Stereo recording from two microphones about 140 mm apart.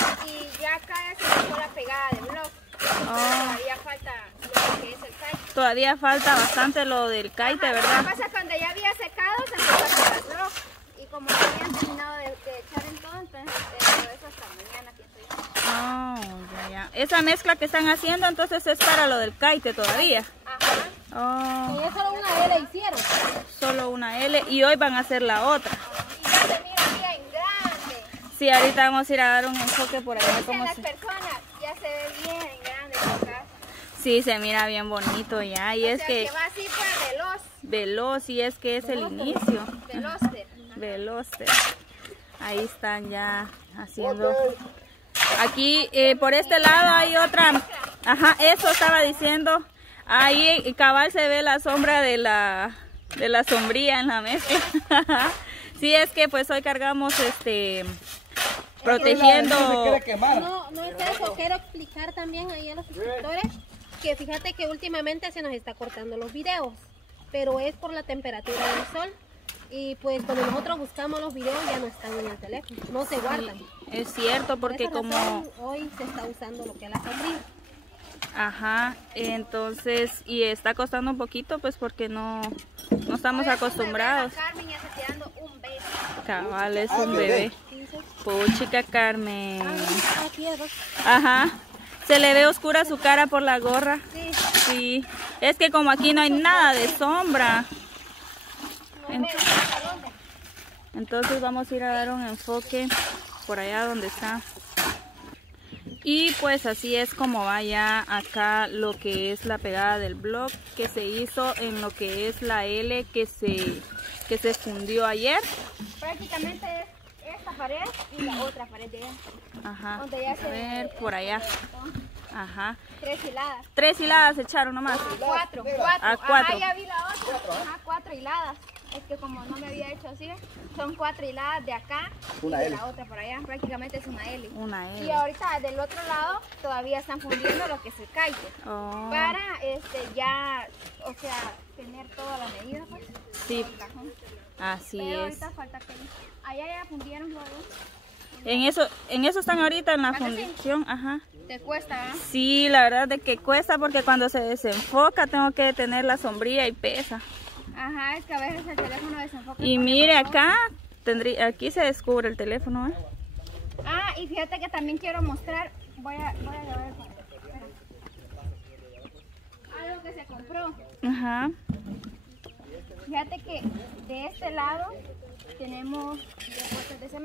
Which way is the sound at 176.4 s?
70° right (ahead or behind).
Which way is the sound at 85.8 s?
15° right (ahead or behind).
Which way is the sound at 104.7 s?
20° right (ahead or behind).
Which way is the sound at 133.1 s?
Centre (ahead or behind).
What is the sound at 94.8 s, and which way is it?
Speech, 5° right (ahead or behind).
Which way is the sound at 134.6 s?
25° left (ahead or behind).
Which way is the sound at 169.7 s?
90° left.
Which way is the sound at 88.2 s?
10° right (ahead or behind).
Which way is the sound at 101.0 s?
15° left (ahead or behind).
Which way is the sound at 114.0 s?
90° right.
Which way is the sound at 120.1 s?
25° left (ahead or behind).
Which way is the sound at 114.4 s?
75° right (ahead or behind).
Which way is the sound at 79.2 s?
10° right (ahead or behind).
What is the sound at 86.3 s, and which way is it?
Speech, 5° right (ahead or behind).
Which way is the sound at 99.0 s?
10° left (ahead or behind).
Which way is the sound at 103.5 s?
Centre (ahead or behind).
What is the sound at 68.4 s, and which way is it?
Speech, 10° right (ahead or behind).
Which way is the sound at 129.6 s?
5° right (ahead or behind).